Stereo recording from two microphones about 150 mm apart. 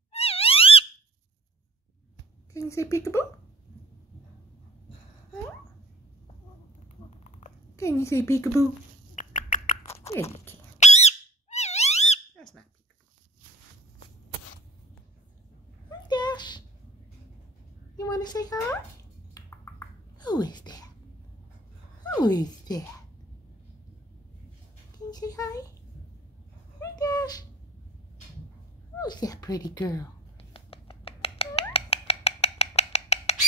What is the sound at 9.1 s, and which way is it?
Finger snapping, 60° left (ahead or behind).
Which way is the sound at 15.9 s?
30° left (ahead or behind).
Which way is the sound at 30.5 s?
40° left (ahead or behind).